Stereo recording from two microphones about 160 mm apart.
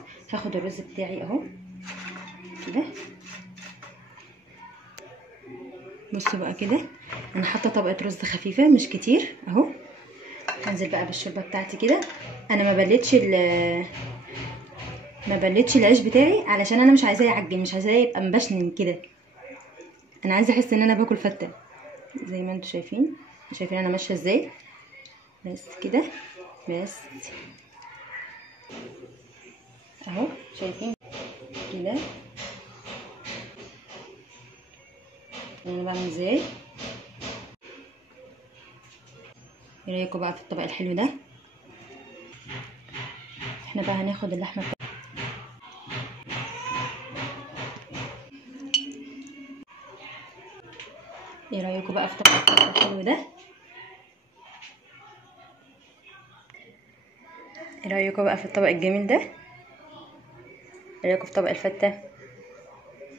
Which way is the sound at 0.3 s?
45° right (ahead or behind).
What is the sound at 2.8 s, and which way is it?
A woman's voice, 50° right (ahead or behind).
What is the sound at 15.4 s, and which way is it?
A woman's voice, 55° right (ahead or behind).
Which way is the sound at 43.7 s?
30° right (ahead or behind).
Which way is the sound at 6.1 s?
50° right (ahead or behind).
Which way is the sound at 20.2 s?
55° right (ahead or behind).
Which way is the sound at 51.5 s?
35° right (ahead or behind).